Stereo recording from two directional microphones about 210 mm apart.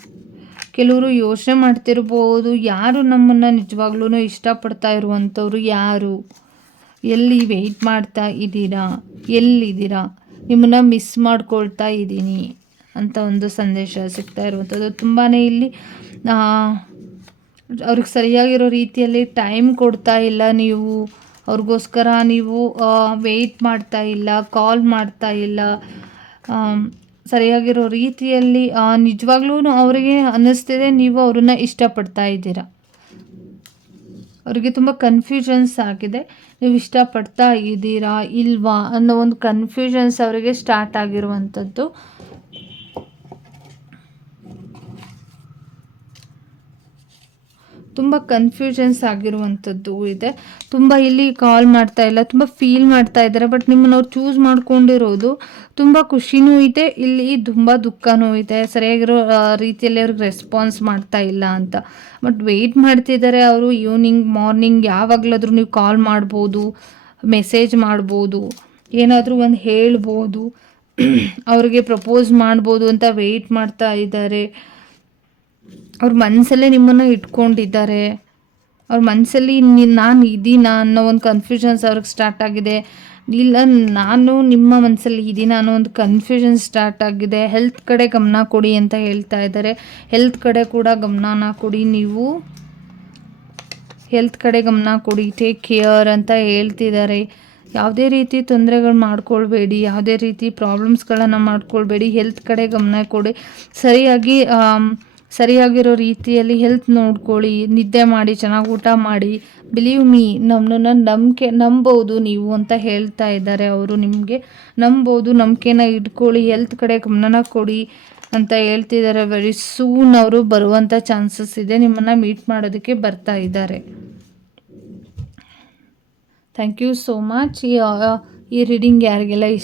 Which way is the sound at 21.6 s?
40° right (ahead or behind).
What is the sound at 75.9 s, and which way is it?
A woman's voice, 50° right (ahead or behind).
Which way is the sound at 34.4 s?
40° right (ahead or behind).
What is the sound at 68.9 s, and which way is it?
A woman's voice, 35° right (ahead or behind).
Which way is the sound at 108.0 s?
50° right (ahead or behind).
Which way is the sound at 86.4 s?
40° right (ahead or behind).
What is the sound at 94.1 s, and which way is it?
Speech, 40° right (ahead or behind).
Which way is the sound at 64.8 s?
45° right (ahead or behind).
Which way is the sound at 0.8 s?
40° right (ahead or behind).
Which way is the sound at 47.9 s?
35° right (ahead or behind).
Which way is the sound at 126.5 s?
30° right (ahead or behind).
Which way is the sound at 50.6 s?
50° right (ahead or behind).